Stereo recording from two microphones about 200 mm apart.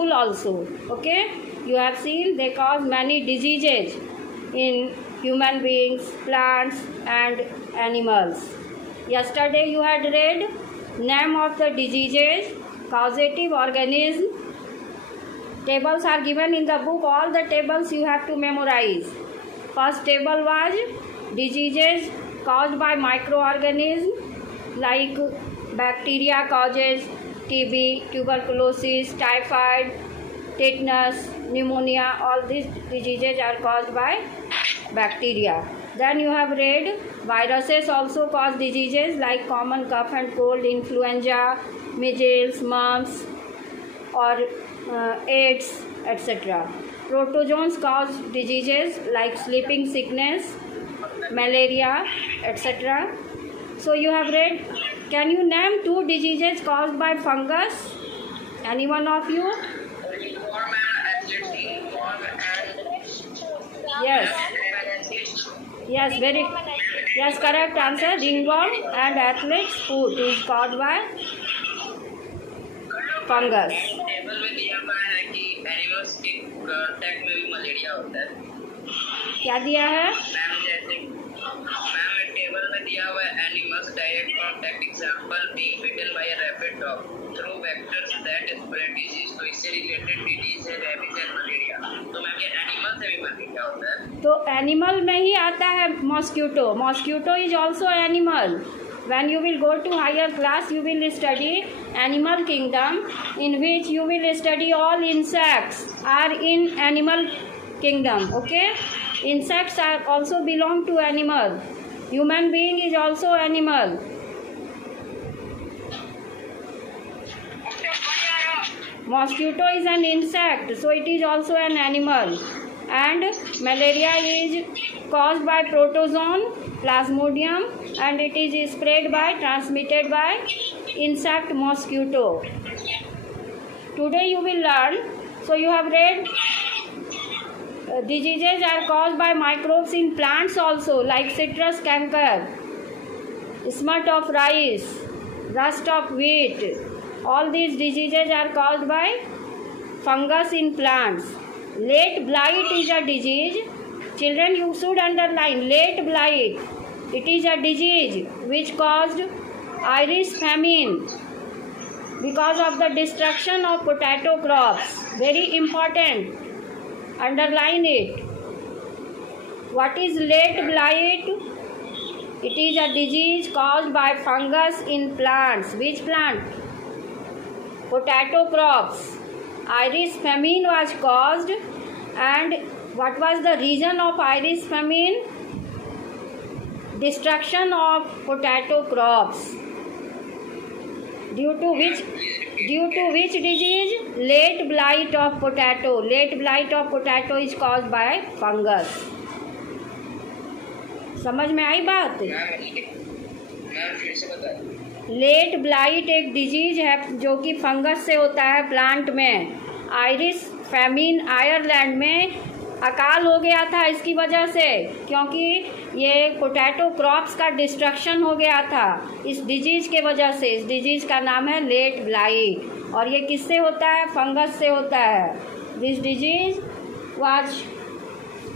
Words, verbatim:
also. Okay, you have seen they cause many diseases in human beings, plants and animals. Yesterday you had read name of the diseases, causative organism. Tables are given in the book. All the tables you have to memorize. First table was diseases caused by microorganisms like bacteria causes T B, tuberculosis, typhoid, tetanus, pneumonia. All these diseases are caused by bacteria. Then you have read viruses also cause diseases like common cough and cold, influenza, measles, mumps or uh, AIDS, et cetera. Protozoans cause diseases like sleeping sickness, malaria, et cetera. So you have read. Can you name two diseases caused by fungus? Any one of you? Yes. Yes, very. Yes, correct answer. Ringworm and athlete's foot is caused by fungus. क्या दिया है? Table में दिया हुआ animals direct contact example being bitten bye a rabbit dog through vectors that spread disease. तो इससे related disease है rabies and malaria. तो मैम ये एनिमल से भी मलेरिया होता है. तो एनिमल में ही आता है mosquito. Mosquito is also animal. When you will go to higher class, you will study animal kingdom, in which you will study all insects are in animal kingdom. Okay, insects are also belong to animal. Human being is also animal. Mosquito is an insect, so it is also an animal. And malaria is caused by protozoan, plasmodium, and it is spread by, transmitted by insect mosquito. Today you will learn. So you have read uh, diseases are caused by microbes in plants also, like citrus canker, smut of rice, rust of wheat. All these diseases are caused by fungus in plants. Late blight is a disease. Children, you should underline late blight. It is a disease which caused Irish famine because of the destruction of potato crops. Very important. Underline it. What is late blight? It is a disease caused by fungus in plants. Which plant? Potato crops. Irish famine was caused, and what was the reason of Irish famine? Destruction of potato crops. Due to which due to which disease? Late blight of potato. Late blight of potato is caused by fungus. समझ में आई बात? Late blight एक disease है जो कि fungus से होता है प्लांट में. आयरिश फैमिन आयरलैंड में अकाल हो गया था इसकी वजह से, क्योंकि ये पोटैटो क्रॉप्स का डिस्ट्रक्शन हो गया था इस डिजीज़ के वजह से. इस डिजीज़ का नाम है लेट ब्लाइट, और ये किससे होता है? फंगस से होता है. This disease was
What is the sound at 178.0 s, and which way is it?
A woman's voice, 10° left (ahead or behind).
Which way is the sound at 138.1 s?
10° left (ahead or behind).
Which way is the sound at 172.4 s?
10° left (ahead or behind).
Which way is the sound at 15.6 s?
10° left (ahead or behind).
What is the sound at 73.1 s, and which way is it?
A man's voice, 10° left (ahead or behind).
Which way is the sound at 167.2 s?
10° left (ahead or behind).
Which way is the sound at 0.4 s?
45° left (ahead or behind).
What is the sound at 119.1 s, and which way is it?
A woman's voice, 10° left (ahead or behind).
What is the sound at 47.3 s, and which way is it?
A woman's voice, 10° left (ahead or behind).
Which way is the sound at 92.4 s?
10° left (ahead or behind).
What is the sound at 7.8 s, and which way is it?
A woman's voice, 10° left (ahead or behind).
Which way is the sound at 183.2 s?
10° left (ahead or behind).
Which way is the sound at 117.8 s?
10° left (ahead or behind).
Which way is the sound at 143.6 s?
10° left (ahead or behind).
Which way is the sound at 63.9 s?
10° left (ahead or behind).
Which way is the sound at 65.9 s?
10° left (ahead or behind).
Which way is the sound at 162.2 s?
10° left (ahead or behind).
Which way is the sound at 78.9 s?
10° left (ahead or behind).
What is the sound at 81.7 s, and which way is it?
A man's voice, 10° left (ahead or behind).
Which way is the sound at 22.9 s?
10° left (ahead or behind).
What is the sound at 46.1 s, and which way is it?
A woman's voice, 10° left (ahead or behind).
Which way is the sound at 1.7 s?
10° left (ahead or behind).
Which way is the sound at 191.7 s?
10° left (ahead or behind).